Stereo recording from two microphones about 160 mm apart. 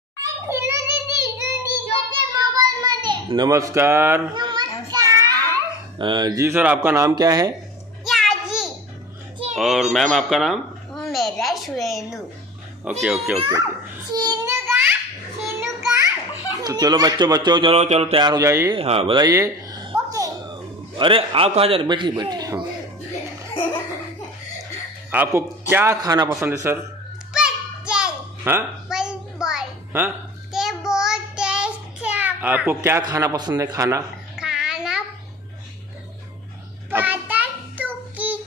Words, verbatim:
नमस्कार। नमस्कार जी सर, आपका नाम क्या है? याजी। और मैम आपका नाम? मेरा Shrenu. Okay okay okay okay शीनुका, शीनुका। तो चलो बच्चों बच्चों चलो चलो तैयार हो जाइए। हाँ बताइए। ओके। अरे आप कहाँ जा रहे? बैठिए बैठिए। हाँ। आपको क्या खाना पसंद है सर? हाँ हाँ आपको क्या खाना पसंद है? खाना खाना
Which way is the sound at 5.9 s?
30° right (ahead or behind).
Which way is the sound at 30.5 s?
Centre (ahead or behind).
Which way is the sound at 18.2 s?
20° right (ahead or behind).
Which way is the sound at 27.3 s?
5° right (ahead or behind).